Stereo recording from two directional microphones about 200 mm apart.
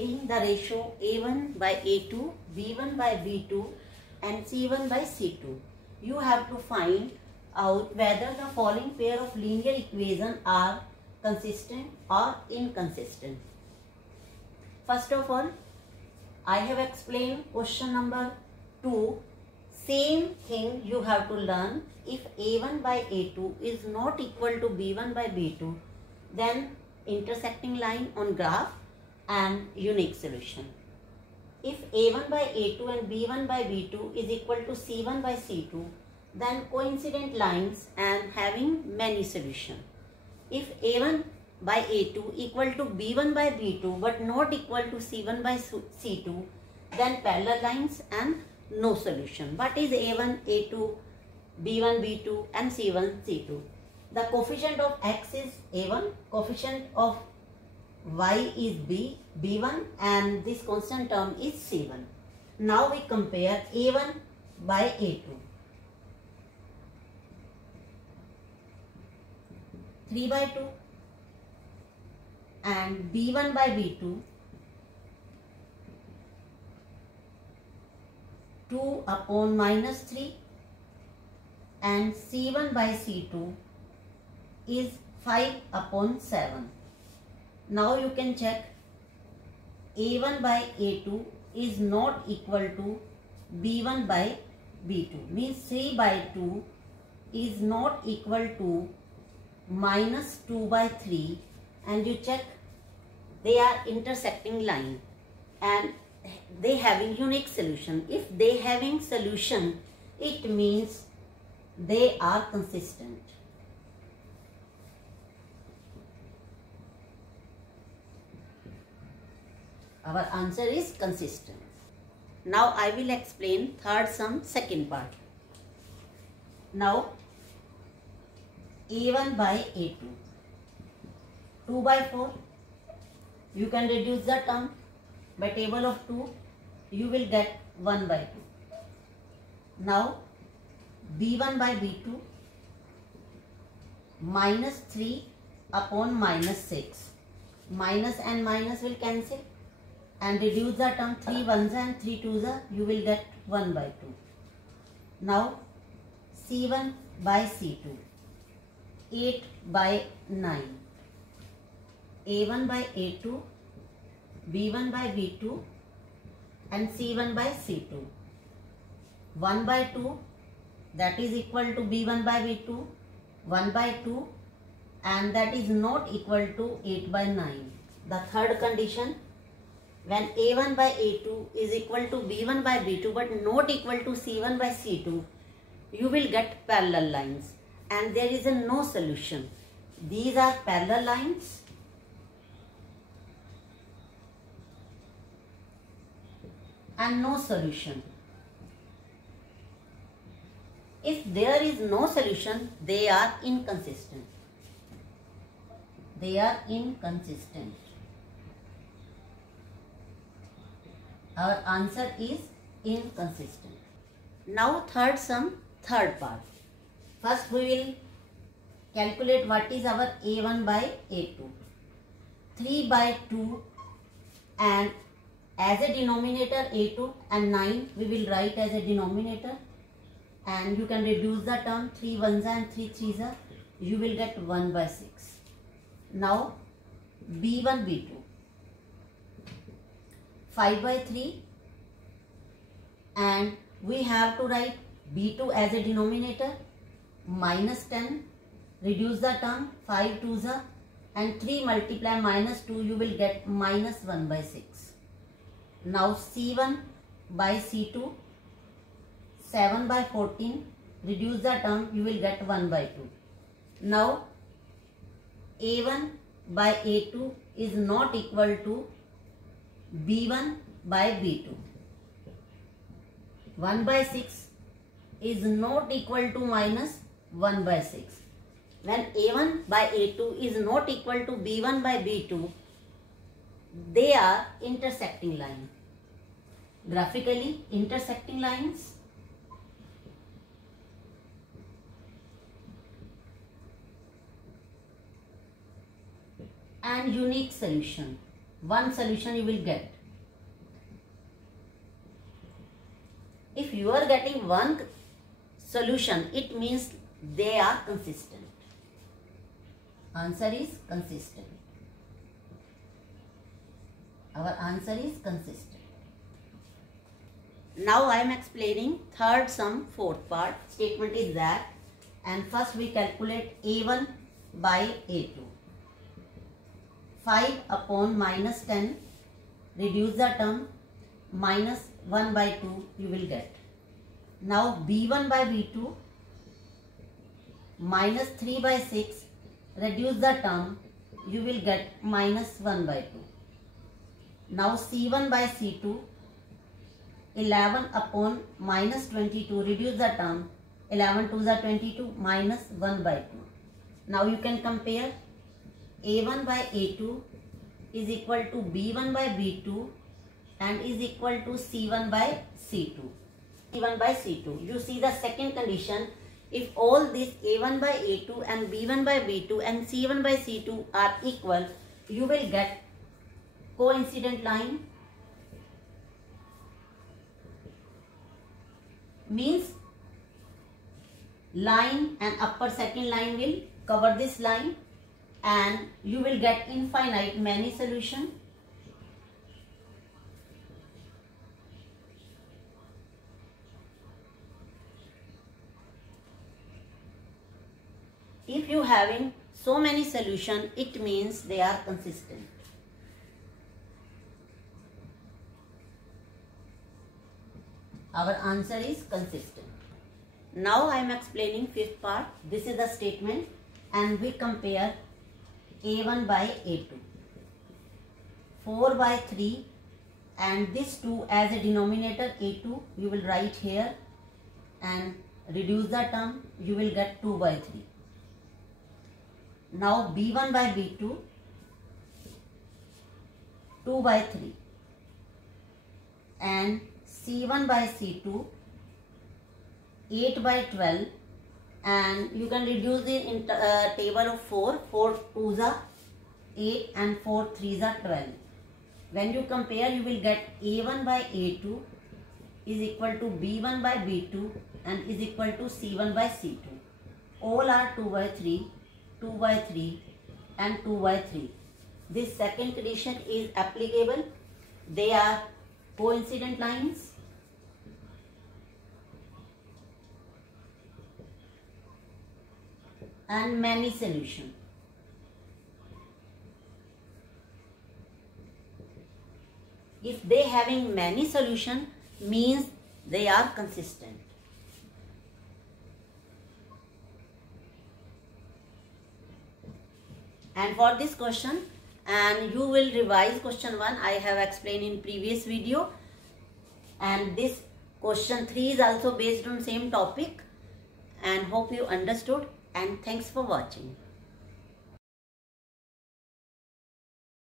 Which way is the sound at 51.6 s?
Centre (ahead or behind).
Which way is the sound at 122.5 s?
Centre (ahead or behind).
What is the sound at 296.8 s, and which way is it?
A woman's voice, 10° left (ahead or behind).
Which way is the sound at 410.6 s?
Centre (ahead or behind).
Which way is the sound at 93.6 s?
10° left (ahead or behind).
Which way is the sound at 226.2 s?
15° left (ahead or behind).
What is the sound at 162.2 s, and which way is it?
Speech, 10° left (ahead or behind).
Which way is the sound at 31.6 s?
5° left (ahead or behind).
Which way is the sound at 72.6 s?
15° left (ahead or behind).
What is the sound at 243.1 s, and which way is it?
A woman's voice, 15° left (ahead or behind).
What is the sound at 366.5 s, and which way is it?
A woman's voice, 5° left (ahead or behind).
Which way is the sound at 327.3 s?
15° left (ahead or behind).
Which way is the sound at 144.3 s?
15° left (ahead or behind).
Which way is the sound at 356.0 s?
10° left (ahead or behind).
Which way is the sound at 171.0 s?
10° left (ahead or behind).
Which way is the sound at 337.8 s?
15° left (ahead or behind).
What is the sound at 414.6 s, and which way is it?
A woman's voice, 15° left (ahead or behind).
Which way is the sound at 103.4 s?
Centre (ahead or behind).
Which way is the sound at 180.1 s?
10° left (ahead or behind).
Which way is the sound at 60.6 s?
20° left (ahead or behind).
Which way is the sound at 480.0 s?
5° left (ahead or behind).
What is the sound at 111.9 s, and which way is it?
A woman's voice, 15° left (ahead or behind).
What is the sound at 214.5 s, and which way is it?
Speech, 5° left (ahead or behind).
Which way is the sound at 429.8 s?
15° left (ahead or behind).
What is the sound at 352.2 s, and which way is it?
A woman's voice, 15° left (ahead or behind).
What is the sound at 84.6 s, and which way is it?
A woman's voice, 15° left (ahead or behind).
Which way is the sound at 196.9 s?
10° left (ahead or behind).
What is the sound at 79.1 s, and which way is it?
A woman's voice, 15° left (ahead or behind).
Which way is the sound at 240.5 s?
15° left (ahead or behind).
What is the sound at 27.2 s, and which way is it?
A woman's voice, 5° left (ahead or behind).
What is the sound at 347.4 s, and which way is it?
A woman's voice, 15° left (ahead or behind).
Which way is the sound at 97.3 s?
10° left (ahead or behind).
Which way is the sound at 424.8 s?
15° left (ahead or behind).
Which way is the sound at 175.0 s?
10° left (ahead or behind).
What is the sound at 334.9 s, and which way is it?
A woman's voice, 15° left (ahead or behind).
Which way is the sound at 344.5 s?
15° left (ahead or behind).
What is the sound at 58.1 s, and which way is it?
A woman's voice, 15° left (ahead or behind).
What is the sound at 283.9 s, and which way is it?
A woman's voice, 10° left (ahead or behind).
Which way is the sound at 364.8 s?
10° left (ahead or behind).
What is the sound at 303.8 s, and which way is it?
A woman's voice, 10° left (ahead or behind).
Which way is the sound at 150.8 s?
15° left (ahead or behind).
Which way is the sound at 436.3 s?
15° left (ahead or behind).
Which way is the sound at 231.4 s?
15° left (ahead or behind).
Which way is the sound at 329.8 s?
15° left (ahead or behind).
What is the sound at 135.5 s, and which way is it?
A woman's voice, 15° left (ahead or behind).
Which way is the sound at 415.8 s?
15° left (ahead or behind).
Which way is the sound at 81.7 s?
15° left (ahead or behind).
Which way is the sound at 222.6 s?
15° left (ahead or behind).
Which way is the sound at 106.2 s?
15° left (ahead or behind).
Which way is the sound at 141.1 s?
15° left (ahead or behind).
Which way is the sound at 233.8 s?
15° left (ahead or behind).